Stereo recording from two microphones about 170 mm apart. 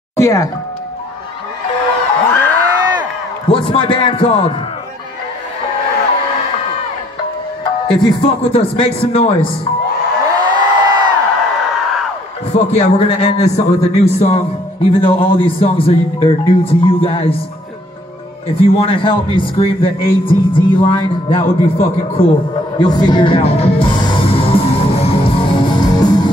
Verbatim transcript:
Yeah. What's my band called? If you fuck with us, make some noise. Fuck yeah, we're gonna end this with a new song, even though all these songs are, are new to you guys. If you want to help me scream the A D D line, that would be fucking cool. You'll figure it out.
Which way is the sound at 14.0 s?
40° left (ahead or behind).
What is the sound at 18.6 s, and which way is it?
A man's voice, 35° left (ahead or behind).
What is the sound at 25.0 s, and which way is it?
Music, 35° left (ahead or behind).